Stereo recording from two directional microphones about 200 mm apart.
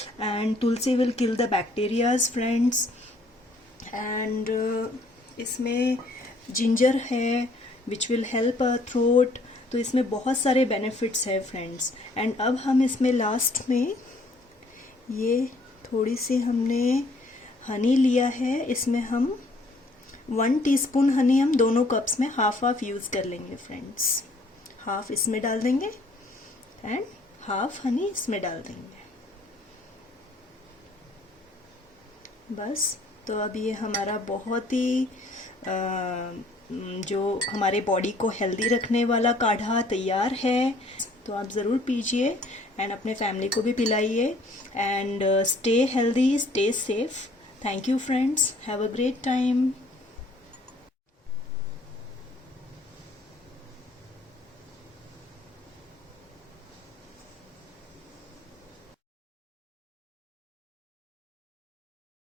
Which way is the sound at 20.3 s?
40° left (ahead or behind).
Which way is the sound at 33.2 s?
40° left (ahead or behind).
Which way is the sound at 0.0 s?
30° left (ahead or behind).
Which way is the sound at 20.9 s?
40° left (ahead or behind).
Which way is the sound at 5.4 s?
55° left (ahead or behind).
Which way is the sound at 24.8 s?
45° left (ahead or behind).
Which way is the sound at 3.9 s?
40° left (ahead or behind).